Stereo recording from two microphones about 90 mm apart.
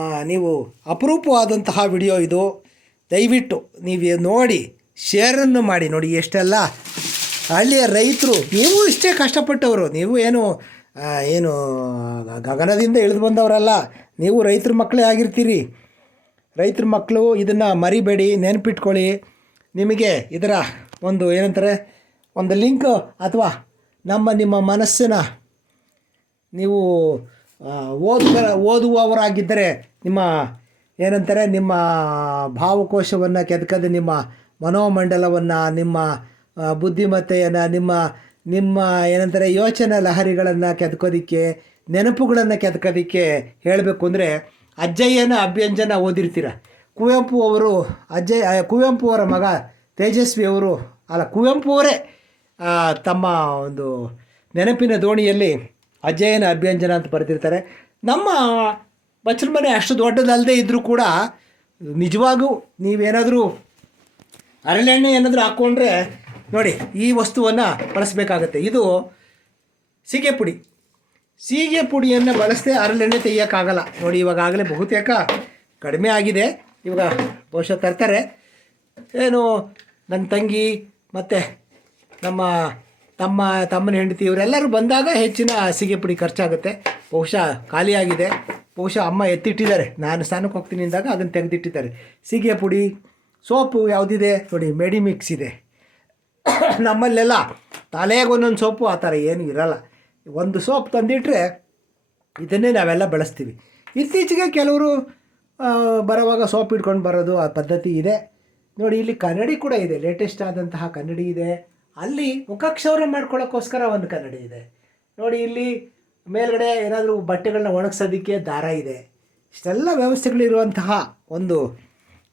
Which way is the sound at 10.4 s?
30° left (ahead or behind).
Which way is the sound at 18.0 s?
10° right (ahead or behind).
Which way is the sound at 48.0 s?
35° right (ahead or behind).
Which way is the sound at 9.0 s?
15° right (ahead or behind).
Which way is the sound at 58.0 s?
Centre (ahead or behind).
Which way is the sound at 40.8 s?
55° right (ahead or behind).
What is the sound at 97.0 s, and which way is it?
Speech, 15° left (ahead or behind).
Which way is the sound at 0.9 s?
5° right (ahead or behind).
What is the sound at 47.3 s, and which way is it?
Speech, 55° right (ahead or behind).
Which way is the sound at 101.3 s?
5° right (ahead or behind).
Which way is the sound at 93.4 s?
60° right (ahead or behind).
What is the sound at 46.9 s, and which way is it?
Speech, 35° right (ahead or behind).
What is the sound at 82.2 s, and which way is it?
Speech, 10° left (ahead or behind).